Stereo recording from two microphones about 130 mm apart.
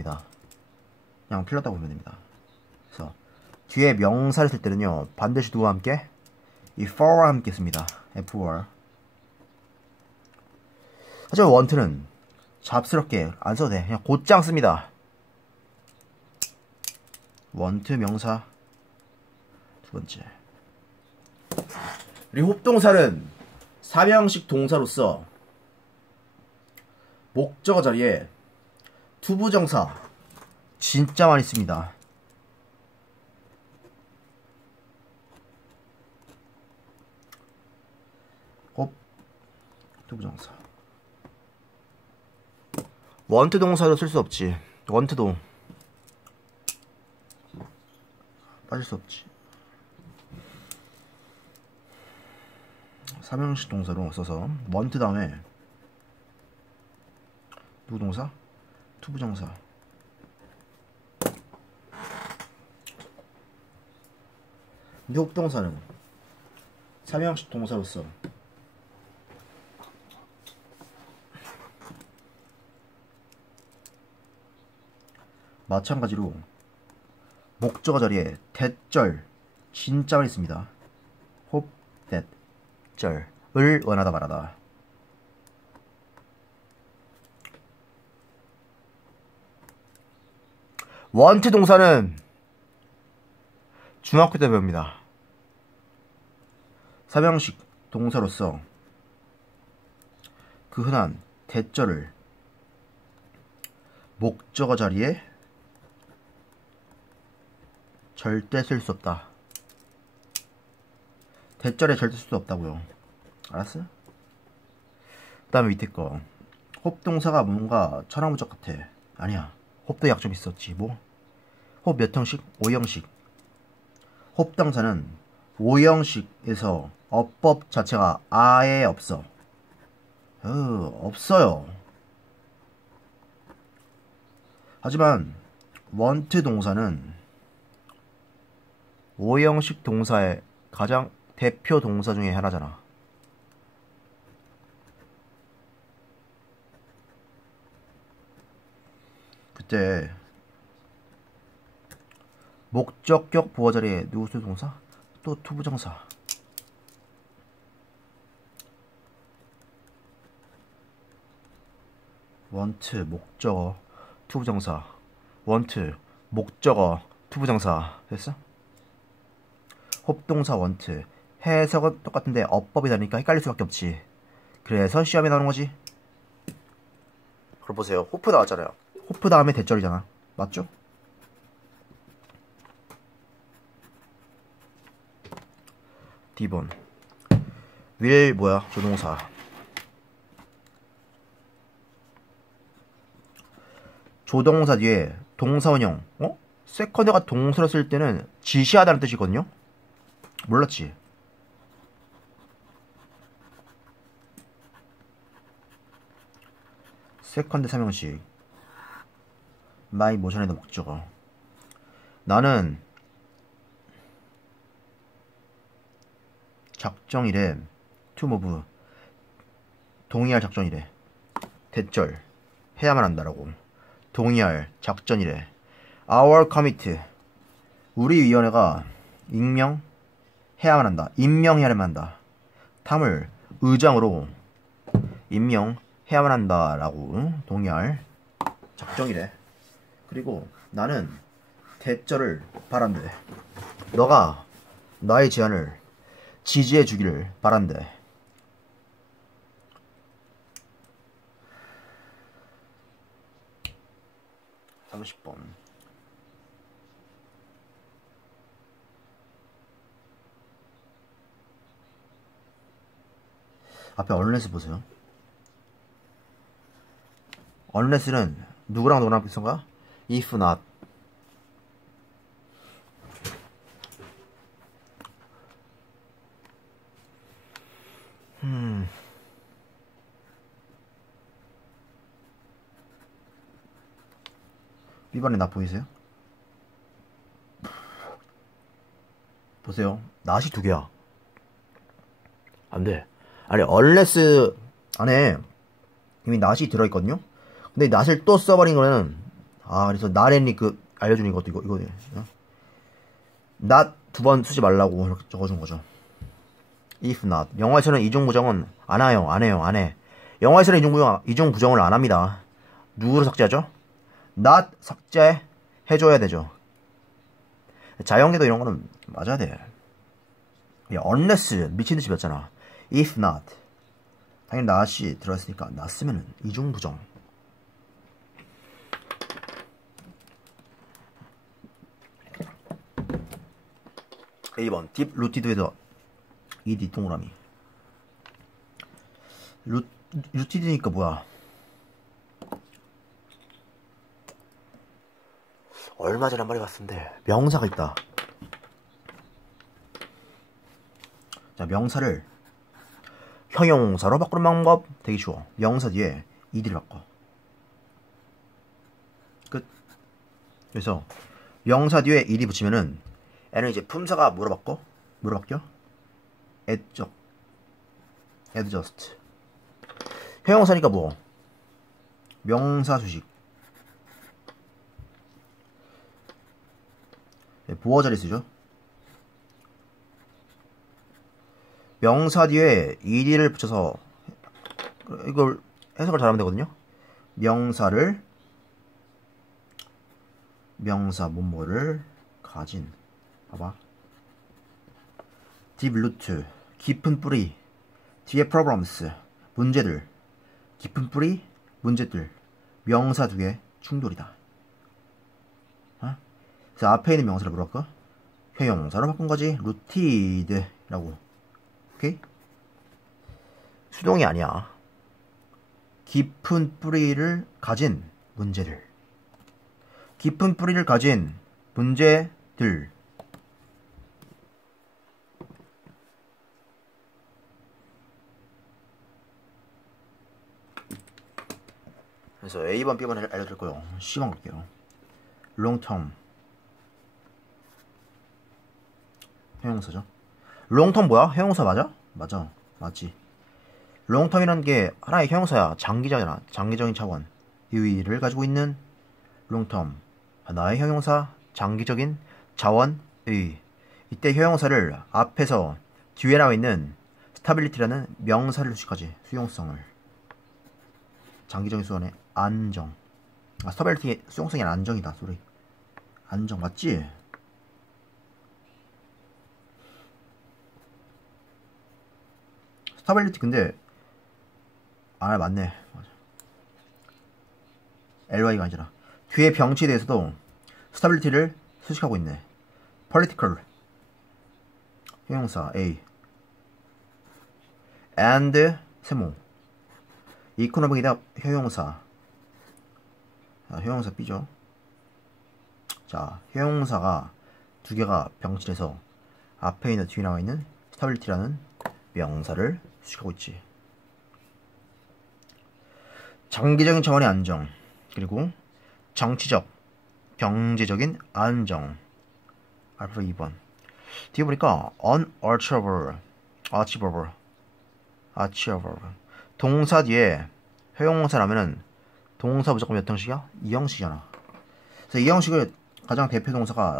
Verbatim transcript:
그냥 필렀다고 보면 됩니다. 그래서 뒤에 명사를 쓸 때는요 반드시 누구와 함께? 이 for와 함께 씁니다. 에프오알. 하지만 want는 잡스럽게 안 써도 돼. 그냥 곧장 씁니다. want 명사 두 번째. 그리고 호동사는 삼형식 동사로서 목적어 자리에 투부정사 진짜 많이 씁니다. 곱 투부정사. want 동사도 쓸 수 없지. want도 빠질 수 없지. 삼형식 동사로 써서 want 다음에 누구 동사? 투부정사. 근데 호동사는 삼형식 동사로서 마찬가지로 목적어 자리에 대절 진짜 많이 씁니다. hope that 절을 원하다 말하다. want 동사는 중학교 때 배웁니다. 삼형식 동사로서 그 흔한 대절을 목적어 자리에 절대 쓸 수 없다. 대절에 절대 쓸 수 없다고요. 알았어? 그 다음에 밑에 거 hope 동사가 뭔가 천하무적 같아. 아니야. hope도 약점 있었지. 뭐? hope 몇 형식? 오형식. hope 동사는 오형식에서 어법 자체가 아예 없어. 어, 없어요. 하지만 want 동사는 오형식 동사의 가장 대표 동사 중에 하나잖아. 그때 목적격 보호 자리에 누구 쓸 동사? 또 투부정사. want 목적어 투부정사. want 목적어 투부정사. 됐어? hope 동사 want 해석은 똑같은데 어법이 다르니까 헷갈릴 수밖에 없지. 그래서 시험에 나오는 거지. 그럼 보세요. hope 나왔잖아요. hope 다음에 대절이잖아. 맞죠? 디 번 will 뭐야? 조동사. 조동사 뒤에 동사원형. 어? 세컨드가 동사로 쓸 때는 지시하다는 뜻이거든요. 몰랐지? 세컨드 삼형식 마이 모션에도 목적어. 나는 작정이래. to move 동의할 작전이래. 대절 해야만 한다라고. 동의할 작전이래. our commit 우리 위원회가 익명 해야만 한다. 임명해야만 한다. 탐을 의장으로 임명해야만 한다라고 동의할 작정이래. 그리고 나는 대절을 바란대. 너가 나의 제안을 지지해 주기를 바란대. 삼십 번 앞에 언레스 보세요. unless는 누구랑 누구랑 비슷한가? if not. 음. B번에 나 보이세요? 보세요. not이 두 개야. 안 돼. 아니, unless 안에 이미 not이 들어있거든요? 근데 not을 또 써버린 거는, 아, 그래서 나렌이 그, 알려주는 것도 이거, 이거, not 두 번 쓰지 말라고 이렇게 적어준 거죠. if not. 영어에서는 이중부정은 안 해요, 안 해요, 안 해. 영어에서는 이중부정, 이중부정을 안 합니다. 누구로 삭제하죠? not 삭제해줘야 되죠. 자연계도 이런 거는 맞아야 돼. unless 미친듯이 배웠잖아. if not. 당연히 not이 들어있으니까 not 쓰면은 이중부정. 일 번 딥 루티드에서 이 동그라미. 루, 루티드니까 뭐야? 얼마 전에 한 마리 봤는데 명사가 있다. 자, 명사를 형용사로 바꾸는 방법 되게 쉬워. 명사 뒤에 이디를 바꿔. 끝. 그래서 명사 뒤에 이디 붙이면은 얘는 이제 품사가 뭐로 바꿔? 뭐로 바뀌어? adjust. adjust. 형용사니까 뭐? 명사 수식. 보어 자리 쓰죠. 명사 뒤에 ed를 붙여서 이걸 해석을 잘하면 되거든요. 명사를 명사 뭐뭐를 가진. 봐봐. deep root 깊은 뿌리. 뒤에 problems 문제들. 깊은 뿌리 문제들. 명사 두 개 충돌이다. 어? 그래서 앞에 있는 명사를 뭐로 바꿔? 형용사로 바꾼 거지. rooted 라고. 오케이? 수동이 아니야. 깊은 뿌리를 가진 문제들. 깊은 뿌리를 가진 문제들. 그래서 에이번, B번 알려드릴 거예요. C번 갈게요. long term. 형용사죠. long term 뭐야? 형용사 맞아? 맞아. 맞지. long term이라는 게 하나의 형용사야. 장기적이잖아. 장기적인 차원. 의의를 가지고 있는 long term. 하나의 형용사, 장기적인 자원, 의. 이때 형용사를 앞에서 뒤에 나와 있는 stability라는 명사를 수식하지. 수용성을. 장기적인 수원의 안정. 아, 스타빌리티 수용성이 안정이다. 소리. 안정 맞지? 스타빌리티 근데 아 맞네. 맞아. 엘와이가 아니잖아. 뒤에 병치에 대해서도 스타빌리티를 수식하고 있네. political 형용사 A and 세모 economic이다 형용사. 자, 형용사 B죠. 자, 형용사가 두 개가 병치해서 앞에 있는 뒤에 나와 있는 stability라는 명사를 수식하고 있지. 장기적인 차원의 안정, 그리고 정치적, 경제적인 안정. 알파 이 번. 뒤에 보니까 unalterable, achievable, achievable. 동사 뒤에 형용사라면은 동사 무조건 몇 형식이야? 이 형식이잖아. 그래서 이 형식을 가장 대표 동사가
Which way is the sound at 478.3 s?
15° left (ahead or behind).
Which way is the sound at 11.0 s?
30° left (ahead or behind).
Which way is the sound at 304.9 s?
30° left (ahead or behind).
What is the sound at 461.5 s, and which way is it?
A man's voice, 25° left (ahead or behind).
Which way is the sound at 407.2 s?
25° left (ahead or behind).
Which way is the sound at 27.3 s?
40° left (ahead or behind).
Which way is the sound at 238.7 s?
20° left (ahead or behind).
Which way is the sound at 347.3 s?
35° left (ahead or behind).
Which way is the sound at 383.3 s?
25° left (ahead or behind).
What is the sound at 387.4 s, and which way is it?
Speech, 30° left (ahead or behind).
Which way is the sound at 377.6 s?
25° left (ahead or behind).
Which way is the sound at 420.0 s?
20° left (ahead or behind).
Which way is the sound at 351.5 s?
25° left (ahead or behind).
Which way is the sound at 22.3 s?
10° left (ahead or behind).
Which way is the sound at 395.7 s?
20° left (ahead or behind).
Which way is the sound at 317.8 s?
15° left (ahead or behind).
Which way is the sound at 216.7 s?
10° left (ahead or behind).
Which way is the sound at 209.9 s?
15° left (ahead or behind).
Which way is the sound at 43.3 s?
5° right (ahead or behind).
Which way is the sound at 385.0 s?
20° left (ahead or behind).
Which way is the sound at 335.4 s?
10° left (ahead or behind).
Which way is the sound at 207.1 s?
10° left (ahead or behind).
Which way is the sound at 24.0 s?
40° left (ahead or behind).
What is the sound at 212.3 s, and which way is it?
Speech, 10° left (ahead or behind).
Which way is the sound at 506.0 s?
10° left (ahead or behind).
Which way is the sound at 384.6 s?
35° left (ahead or behind).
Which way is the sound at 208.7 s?
5° left (ahead or behind).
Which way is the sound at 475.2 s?
20° left (ahead or behind).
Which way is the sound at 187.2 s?
20° left (ahead or behind).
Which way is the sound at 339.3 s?
25° left (ahead or behind).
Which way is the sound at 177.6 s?
25° left (ahead or behind).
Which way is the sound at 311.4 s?
25° left (ahead or behind).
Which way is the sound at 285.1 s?
30° left (ahead or behind).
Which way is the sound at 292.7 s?
10° left (ahead or behind).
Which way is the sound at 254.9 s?
25° left (ahead or behind).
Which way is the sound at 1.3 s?
20° left (ahead or behind).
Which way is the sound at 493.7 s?
20° left (ahead or behind).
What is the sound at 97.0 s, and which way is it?
Speech, 15° left (ahead or behind).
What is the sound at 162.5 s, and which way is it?
Speech, 15° left (ahead or behind).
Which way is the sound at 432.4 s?
20° left (ahead or behind).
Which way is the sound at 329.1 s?
25° left (ahead or behind).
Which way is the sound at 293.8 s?
35° left (ahead or behind).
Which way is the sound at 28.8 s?
40° left (ahead or behind).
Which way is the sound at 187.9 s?
5° left (ahead or behind).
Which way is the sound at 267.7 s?
20° left (ahead or behind).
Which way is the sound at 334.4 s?
15° left (ahead or behind).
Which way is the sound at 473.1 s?
20° left (ahead or behind).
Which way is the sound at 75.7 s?
15° left (ahead or behind).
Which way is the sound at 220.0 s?
15° left (ahead or behind).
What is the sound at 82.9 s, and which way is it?
Speech, 15° left (ahead or behind).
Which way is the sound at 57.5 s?
10° left (ahead or behind).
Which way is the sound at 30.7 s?
15° left (ahead or behind).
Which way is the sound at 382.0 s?
30° left (ahead or behind).